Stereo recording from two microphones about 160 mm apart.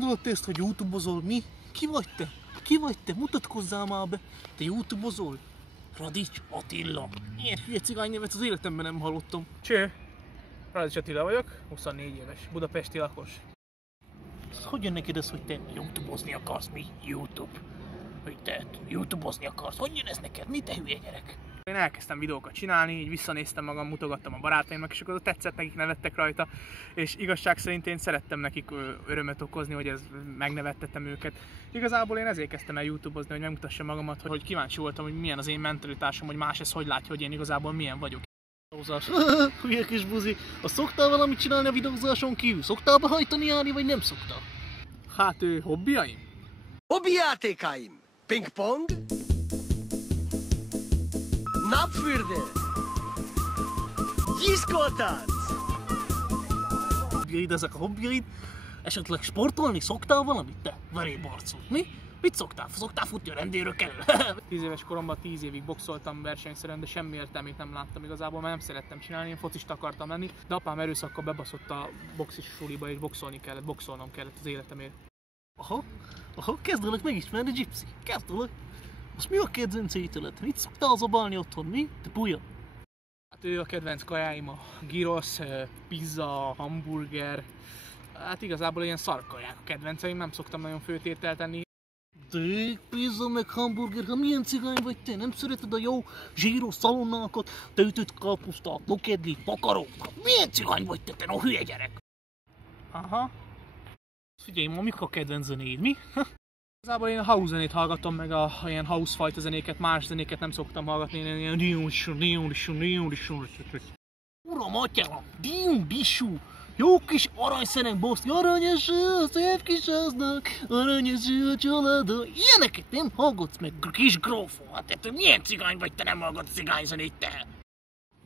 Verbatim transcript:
Tudod ezt, hogy youtubozol? Mi? Ki vagy te? Ki vagy te? Mutatkozzál már be! Te youtubozol? Radics Attila. Ilyen hülye cigány nevet az életemben nem hallottam. Cső! Radics Attila vagyok, huszonnégy éves, budapesti lakos. Hogy jön neked ez, hogy te youtubozni akarsz? Mi? YouTube? Hogy te youtubozni akarsz? Hogy jön ez neked? Mi te hülye gyerek? Én elkezdtem videókat csinálni, így visszanéztem magam, mutogattam a barátaimnak, és akkor tetszett nekik, nevettek rajta, és igazság szerint én szerettem nekik örömet okozni, hogy ez megnevettettem őket. Igazából én ezért kezdtem el youtubozni, hogy megmutassam magamat, hogy kíváncsi voltam, hogy milyen az én mentalitásom, hogy más ez hogy látja, hogy én igazából milyen vagyok. Hülye kis buzi, azt szoktál valamit csinálni a videózáson kívül? Szoktál behajtani járni, vagy nem szoktál? Hát ő, hobbiaim? Hobbi játékáim! Pingpong? Napfürde! Diszkoltánc! Hobbiaid ezek a hobbiaid? Esetleg sportolni szoktál valamit, te verébarcú? Mi? Mit szoktál? Szoktál futni a rendőrök elől? tíz éves koromban tíz évig boxoltam versenyszerűen, de semmi értelmét nem láttam igazából, mert nem szerettem csinálni, én focista akartam lenni, de apám erőszakkal bebaszott a boxis suliba, és boxolni kellett, boxolnom kellett az életemért. Aha, aha, kezdelek megismerni, Gypsy, kezdelek. Most mi a kedvenc ételed? Mit szoktál zabálni otthon, mi? Te puja? Hát ő a kedvenc kajáim a gyrosz, pizza, hamburger. Hát igazából ilyen szarkaják a kedvenceim, nem szoktam nagyon főtételt tenni. De pizza meg hamburger, ha milyen cigány vagy te? Nem szereted a jó zsíros szalonnákat, töltött kapusztát, lokedlit, makarót? Milyen cigány vagy te, te no hülye gyerek? Aha. Figyelj, ma mik a kedvenc zenéid, mi? Igazából én a house zenét hallgatom, meg a, a ilyen house fajta zenéket, más zenéket nem szoktam hallgatni, én ilyen diunisú, diunisú, diunisú. Uram, atyám, diunisú, jó kis aranyszerek boszti, aranyos a szép kis háznak, aranyos a családa. Ilyeneket nem hallgatsz meg, kis grófó, hát te milyen cigány vagy, te nem hallgatsz cigányzenét, te?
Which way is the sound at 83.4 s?
10° left (ahead or behind).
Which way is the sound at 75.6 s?
30° left (ahead or behind).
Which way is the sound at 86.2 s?
5° left (ahead or behind).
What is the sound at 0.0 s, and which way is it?
Speech, 15° left (ahead or behind).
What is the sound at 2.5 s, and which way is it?
Speech, 15° left (ahead or behind).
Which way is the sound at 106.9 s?
10° left (ahead or behind).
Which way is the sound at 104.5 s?
5° left (ahead or behind).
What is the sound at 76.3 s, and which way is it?
Speech, 5° left (ahead or behind).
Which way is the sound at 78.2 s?
5° left (ahead or behind).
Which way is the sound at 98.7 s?
5° left (ahead or behind).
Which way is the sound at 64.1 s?
5° left (ahead or behind).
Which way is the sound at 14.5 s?
10° left (ahead or behind).